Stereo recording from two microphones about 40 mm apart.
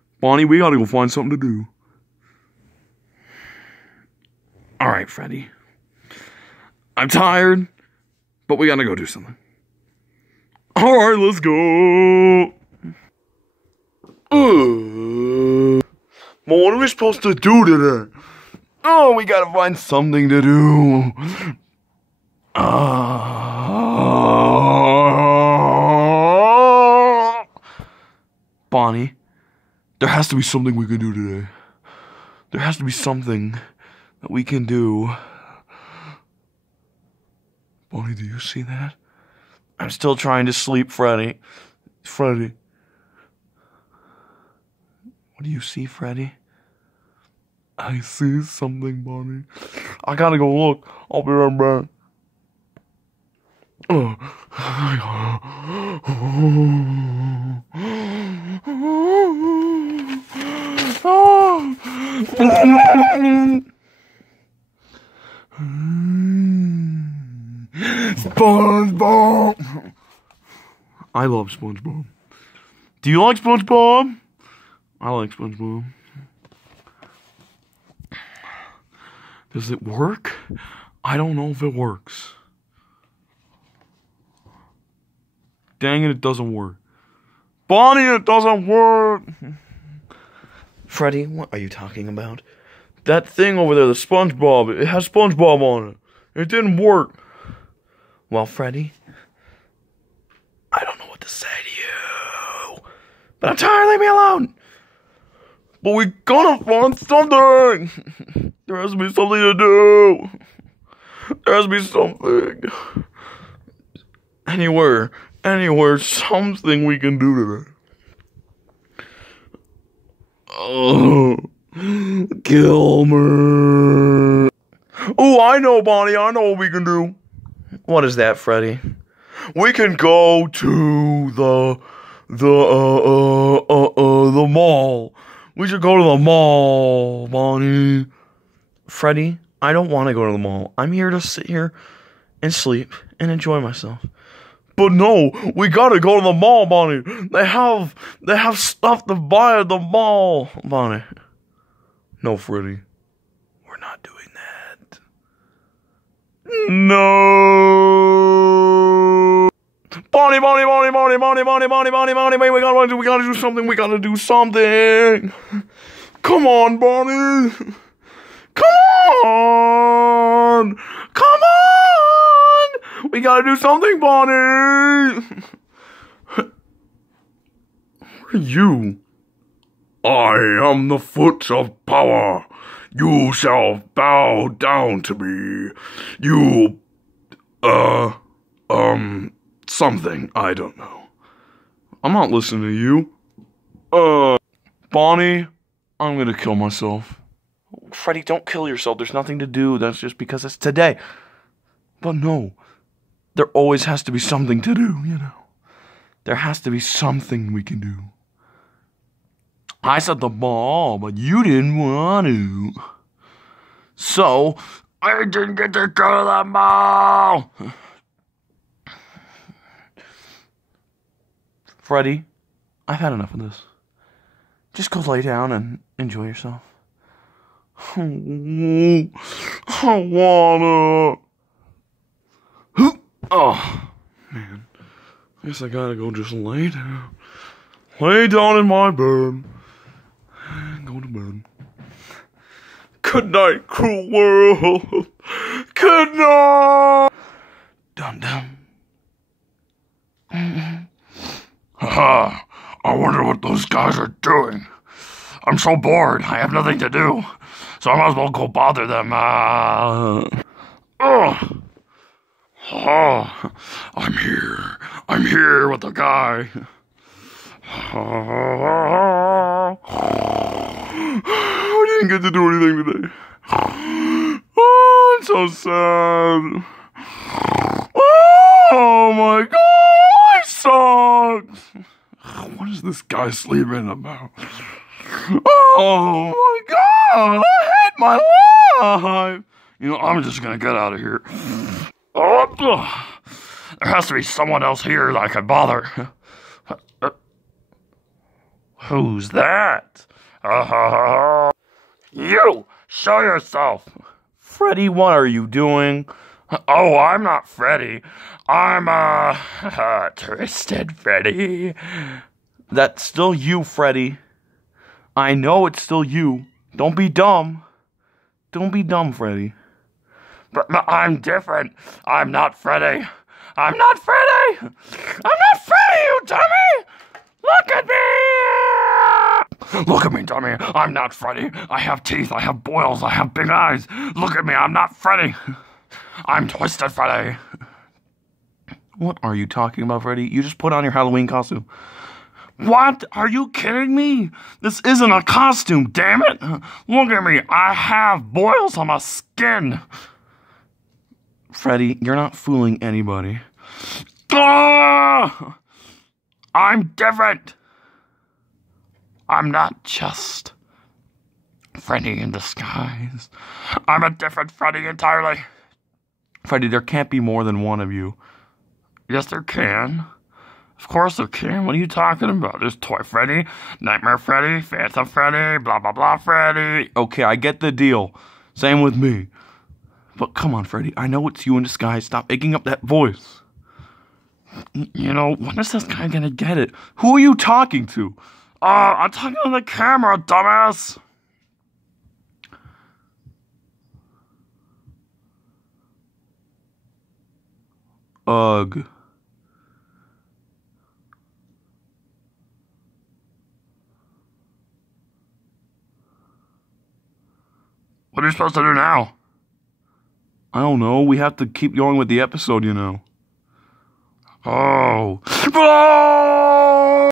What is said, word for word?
Bonnie, we gotta go find something to do. Alright, Freddy. I'm tired, but we gotta go do something. Alright, let's go. Uh, what are we supposed to do today? Oh, we gotta find something to do. Uh, Bonnie, there has to be something we can do today. There has to be something that we can do. Bonnie, do you see that? I'm still trying to sleep, Freddy. Freddy. What do you see, Freddy? I see something, Bonnie. I gotta go look. I'll be right back. Oh. SpongeBob! I love SpongeBob. Do you like SpongeBob? I like SpongeBob. Does it work? I don't know if it works. Dang it, it doesn't work. Bonnie, it doesn't work! Freddy, what are you talking about? That thing over there, the SpongeBob, it has SpongeBob on it. It didn't work. Well, Freddy, I don't know what to say to you. But I'm tired, leave me alone. But we gotta find something. There has to be something to do. There has to be something. Anywhere, anywhere, something we can do today. Oh, kill me. Oh, I know, Bonnie. I know what we can do. What is that, Freddy? We can go to the the uh uh uh, uh the mall. We should go to the mall, Bonnie. Freddy, I don't want to go to the mall. I'm here to sit here and sleep and enjoy myself. But no, we gotta go to the mall, Bonnie. They have they have stuff to buy at the mall, Bonnie. No, Freddy, we're not doing that. No, Bonnie, Bonnie, Bonnie, Bonnie, Bonnie, Bonnie, Bonnie, Bonnie, Bonnie. Wait, we gotta do, we gotta do something. We gotta do something. Come on, Bonnie. Come on. Come on. We gotta do something, Bonnie. Who are you? I am the foot of power. You shall bow down to me. You, uh, um, something. I don't know. I'm not listening to you. Uh, Bonnie, I'm gonna kill myself. Freddy, don't kill yourself. There's nothing to do. That's just because it's today. But no. There always has to be something to do, you know. There has to be something we can do. I said the mall, but you didn't want to. So, I didn't get to go to the mall. Freddy, I've had enough of this. Just go lay down and enjoy yourself. I wanna. Oh, man. I guess I gotta go just lay down. Lay down in my bed. Go to bed. Good night, cruel world. Good night. Dum dum. Haha. I wonder what those guys are doing. I'm so bored. I have nothing to do. So I might as well go bother them. Uh, oh. Oh. I'm here. I'm here with the guy. I didn't get to do anything today. Oh, I'm so sad. Oh my god, life sucks. What is this guy sleeping about? Oh my god, I hate my life. You know, I'm just gonna get out of here. Oh, there has to be someone else here that I can bother. Uh, who's that? Uh, you, show yourself. Freddy, what are you doing? Oh, I'm not Freddy. I'm, uh, uh Twisted Freddy. That's still you, Freddy. I know it's still you. Don't be dumb. Don't be dumb, Freddy. But, but I'm different. I'm not Freddy. I'm not Freddy. I'm not Freddy, you dummy. Look at me. Look at me, dummy. I'm not Freddy. I have teeth. I have boils. I have big eyes. Look at me. I'm not Freddy. I'm Twisted Freddy. What are you talking about, Freddy? You just put on your Halloween costume. What? Are you kidding me? This isn't a costume, damn it. Look at me. I have boils on my skin. Freddy, you're not fooling anybody. Ah! I'm different. I'm not just Freddy in disguise. I'm a different Freddy entirely. Freddy, there can't be more than one of you. Yes, there can. Of course there can. What are you talking about? There's Toy Freddy, Nightmare Freddy, Phantom Freddy, blah, blah, blah Freddy. Okay, I get the deal. Same with me. But come on, Freddy. I know it's you in disguise. Stop making up that voice. You know, when is this guy gonna get it? Who are you talking to? Uh, I'm talking to the camera, dumbass. Ugh. What are you supposed to do now? I don't know. We have to keep going with the episode, you know. Oh.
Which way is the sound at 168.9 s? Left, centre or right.
Left.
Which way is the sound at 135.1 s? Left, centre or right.
Left.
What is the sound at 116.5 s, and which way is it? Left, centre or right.
Speech, centre.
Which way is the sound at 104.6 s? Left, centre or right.
Left.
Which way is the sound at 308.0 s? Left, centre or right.
Right.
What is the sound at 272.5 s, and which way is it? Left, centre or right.
A man's voice, left.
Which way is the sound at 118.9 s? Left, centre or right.
Left.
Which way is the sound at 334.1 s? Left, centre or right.
Centre.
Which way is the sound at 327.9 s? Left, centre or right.
Centre.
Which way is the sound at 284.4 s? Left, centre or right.
Centre.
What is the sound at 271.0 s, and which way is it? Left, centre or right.
Speech, left.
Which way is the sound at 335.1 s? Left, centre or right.
Left.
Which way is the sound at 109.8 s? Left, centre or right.
Left.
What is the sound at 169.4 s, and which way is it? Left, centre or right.
Speech, left.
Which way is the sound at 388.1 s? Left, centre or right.
Centre.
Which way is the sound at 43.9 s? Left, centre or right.
Centre.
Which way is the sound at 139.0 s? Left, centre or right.
Centre.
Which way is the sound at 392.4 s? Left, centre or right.
Centre.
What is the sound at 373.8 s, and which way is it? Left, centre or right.
Speech, left.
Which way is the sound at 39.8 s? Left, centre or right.
Centre.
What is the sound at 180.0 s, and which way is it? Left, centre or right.
Speech, left.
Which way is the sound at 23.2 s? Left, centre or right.
Left.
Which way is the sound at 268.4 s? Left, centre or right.
Left.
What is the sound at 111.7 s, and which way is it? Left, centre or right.
Speech, left.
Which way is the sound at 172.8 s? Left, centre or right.
Left.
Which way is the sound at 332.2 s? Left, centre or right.
Left.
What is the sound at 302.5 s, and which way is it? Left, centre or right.
Speech, right.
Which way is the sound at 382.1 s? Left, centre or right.
Centre.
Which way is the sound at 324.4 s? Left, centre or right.
Right.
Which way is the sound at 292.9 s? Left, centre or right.
Centre.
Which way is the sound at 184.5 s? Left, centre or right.
Left.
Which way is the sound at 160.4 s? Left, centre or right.
Centre.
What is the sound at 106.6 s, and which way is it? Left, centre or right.
Speech, left.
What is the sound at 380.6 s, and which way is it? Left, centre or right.
Speech, centre.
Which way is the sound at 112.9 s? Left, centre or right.
Left.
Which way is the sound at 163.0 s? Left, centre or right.
Centre.